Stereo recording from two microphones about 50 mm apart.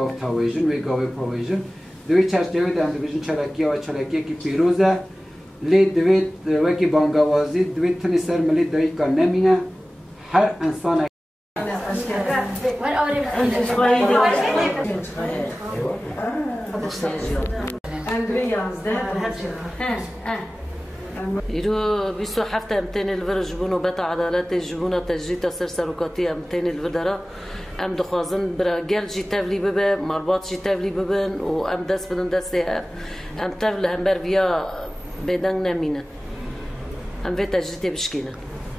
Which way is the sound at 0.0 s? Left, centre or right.
Centre.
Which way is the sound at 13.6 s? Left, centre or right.
Centre.